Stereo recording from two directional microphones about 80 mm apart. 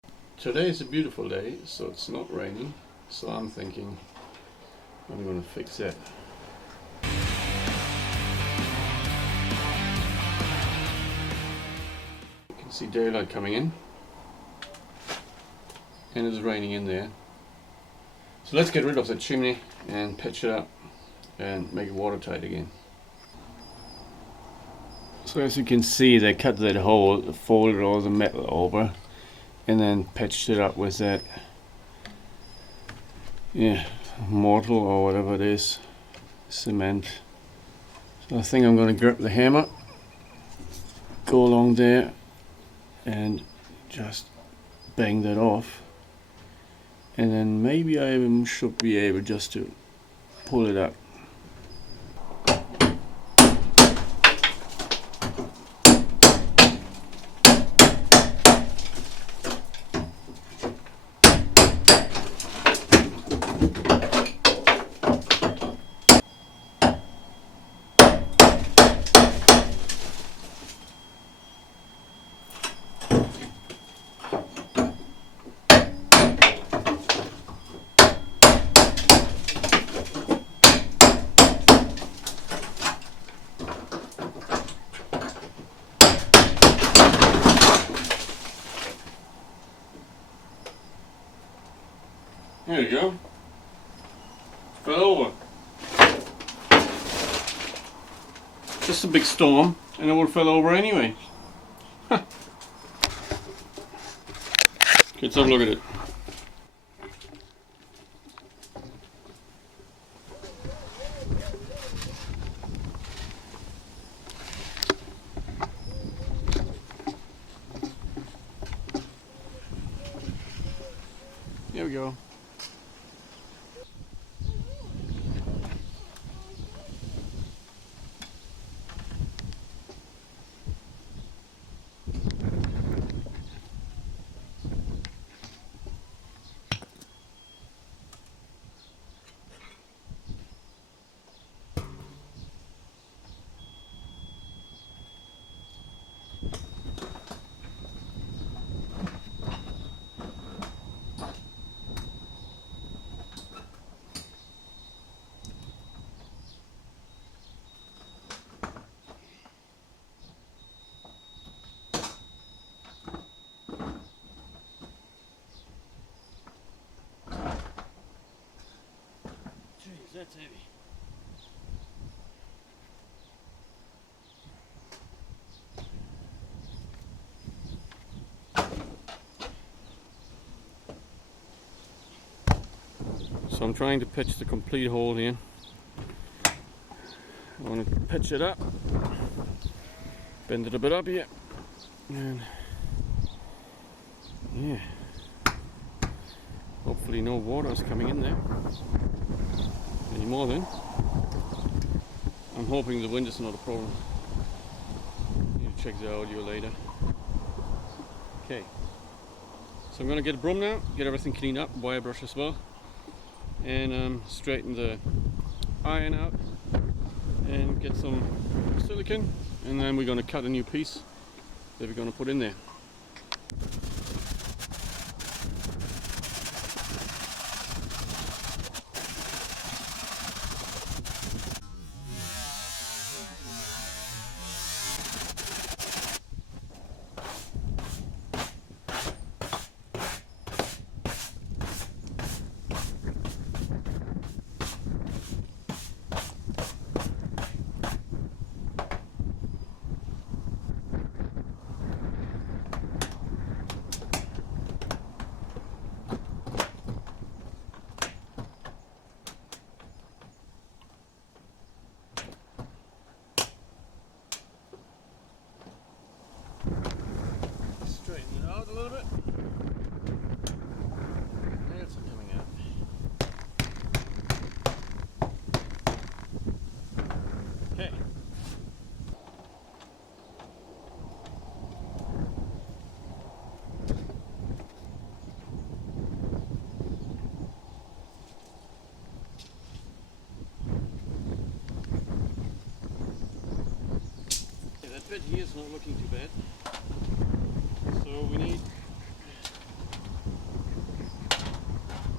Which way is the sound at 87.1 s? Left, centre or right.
Centre.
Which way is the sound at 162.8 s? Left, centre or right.
Centre.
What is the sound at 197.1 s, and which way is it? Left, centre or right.
Speech, left.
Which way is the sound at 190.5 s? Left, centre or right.
Left.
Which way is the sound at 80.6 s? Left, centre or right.
Centre.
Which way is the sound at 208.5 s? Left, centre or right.
Centre.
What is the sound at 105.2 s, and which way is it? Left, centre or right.
Speech, centre.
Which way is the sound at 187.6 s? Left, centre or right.
Left.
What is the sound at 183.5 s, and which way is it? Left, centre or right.
Speech, left.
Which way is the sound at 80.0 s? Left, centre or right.
Centre.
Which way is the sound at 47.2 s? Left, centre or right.
Centre.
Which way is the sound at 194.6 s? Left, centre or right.
Left.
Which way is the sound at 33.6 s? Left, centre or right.
Centre.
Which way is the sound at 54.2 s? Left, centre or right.
Centre.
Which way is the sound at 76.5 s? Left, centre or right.
Centre.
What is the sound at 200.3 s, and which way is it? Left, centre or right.
Speech, centre.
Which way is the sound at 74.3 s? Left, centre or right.
Centre.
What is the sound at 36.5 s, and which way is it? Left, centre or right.
Speech, centre.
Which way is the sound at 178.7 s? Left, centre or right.
Centre.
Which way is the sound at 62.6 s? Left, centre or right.
Centre.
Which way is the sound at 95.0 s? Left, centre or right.
Centre.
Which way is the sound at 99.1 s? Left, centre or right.
Centre.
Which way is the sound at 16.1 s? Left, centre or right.
Centre.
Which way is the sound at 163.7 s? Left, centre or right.
Centre.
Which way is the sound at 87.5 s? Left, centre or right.
Left.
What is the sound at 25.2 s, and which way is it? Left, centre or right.
Speech, centre.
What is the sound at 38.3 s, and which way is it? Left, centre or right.
Speech, centre.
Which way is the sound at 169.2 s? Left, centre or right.
Centre.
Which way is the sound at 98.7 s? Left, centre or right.
Centre.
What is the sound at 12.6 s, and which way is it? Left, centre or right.
Speech, centre.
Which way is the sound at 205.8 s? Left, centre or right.
Centre.